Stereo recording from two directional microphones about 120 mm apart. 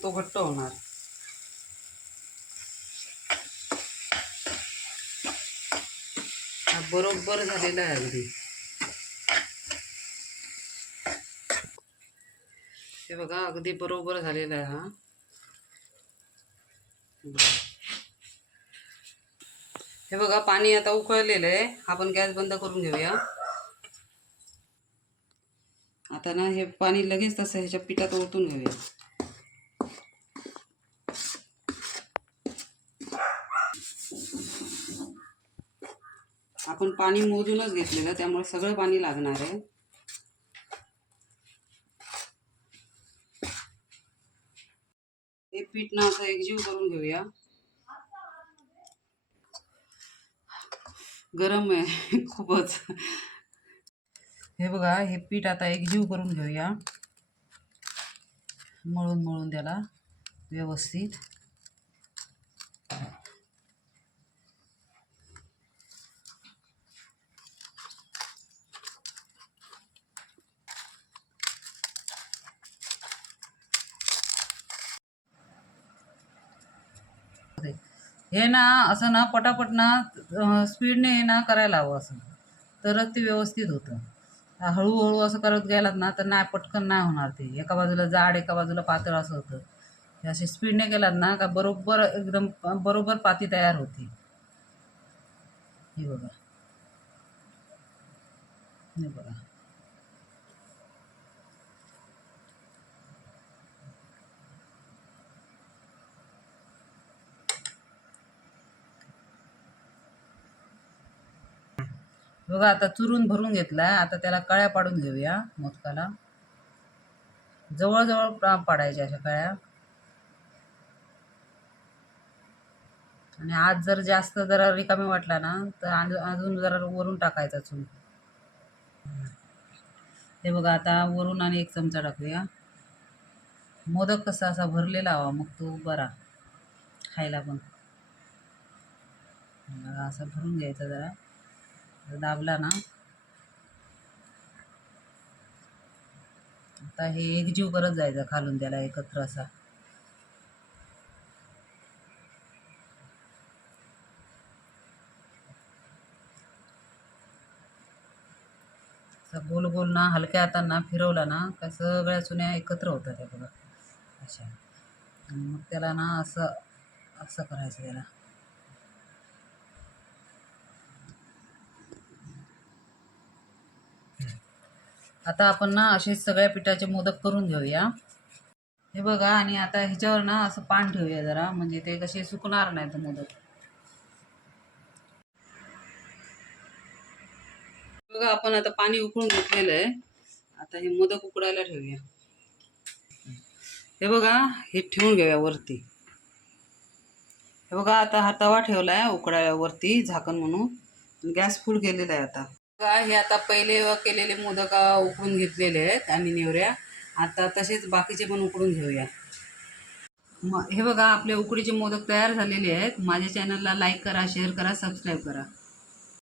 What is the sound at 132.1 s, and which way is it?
Speech, 35° left (ahead or behind).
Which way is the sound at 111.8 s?
Centre (ahead or behind).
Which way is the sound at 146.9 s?
30° left (ahead or behind).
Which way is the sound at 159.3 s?
25° left (ahead or behind).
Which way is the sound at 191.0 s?
70° left (ahead or behind).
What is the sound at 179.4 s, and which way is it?
Speech, 25° left (ahead or behind).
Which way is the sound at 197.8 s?
65° left (ahead or behind).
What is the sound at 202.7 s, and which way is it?
Speech, 60° right (ahead or behind).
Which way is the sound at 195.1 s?
90° left.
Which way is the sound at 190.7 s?
55° left (ahead or behind).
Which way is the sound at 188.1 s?
50° left (ahead or behind).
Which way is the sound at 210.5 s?
25° right (ahead or behind).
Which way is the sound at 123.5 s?
30° left (ahead or behind).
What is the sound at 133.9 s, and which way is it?
Speech, 35° left (ahead or behind).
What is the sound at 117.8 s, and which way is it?
Speech, 30° left (ahead or behind).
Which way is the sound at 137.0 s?
45° left (ahead or behind).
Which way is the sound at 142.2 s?
25° left (ahead or behind).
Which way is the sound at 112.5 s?
35° left (ahead or behind).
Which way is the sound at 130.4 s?
50° left (ahead or behind).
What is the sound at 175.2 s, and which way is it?
Speech, 30° left (ahead or behind).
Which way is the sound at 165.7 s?
35° left (ahead or behind).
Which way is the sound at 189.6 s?
70° left (ahead or behind).